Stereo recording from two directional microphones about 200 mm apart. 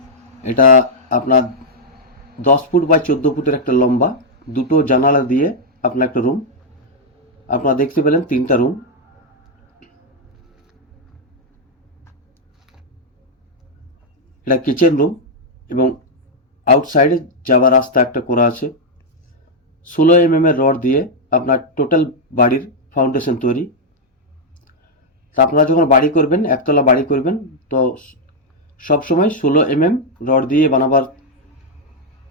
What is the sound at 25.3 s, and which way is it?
Speech, 45° left (ahead or behind).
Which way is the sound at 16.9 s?
40° left (ahead or behind).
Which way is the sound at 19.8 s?
40° left (ahead or behind).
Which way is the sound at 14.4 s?
45° left (ahead or behind).